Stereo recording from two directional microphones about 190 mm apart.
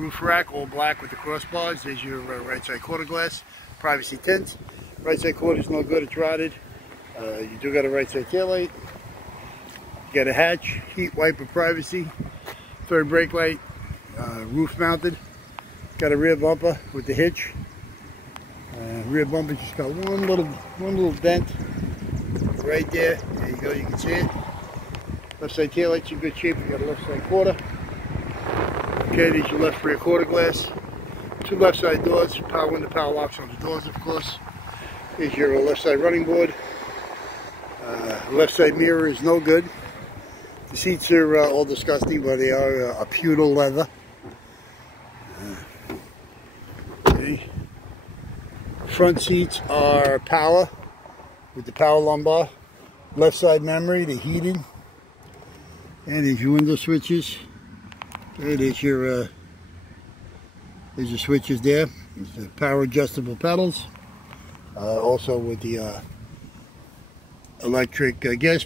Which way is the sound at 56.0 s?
20° left (ahead or behind).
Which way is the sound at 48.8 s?
30° left (ahead or behind).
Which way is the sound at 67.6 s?
Centre (ahead or behind).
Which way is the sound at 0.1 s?
10° left (ahead or behind).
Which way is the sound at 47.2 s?
30° left (ahead or behind).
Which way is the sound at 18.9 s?
15° left (ahead or behind).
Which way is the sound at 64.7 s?
5° left (ahead or behind).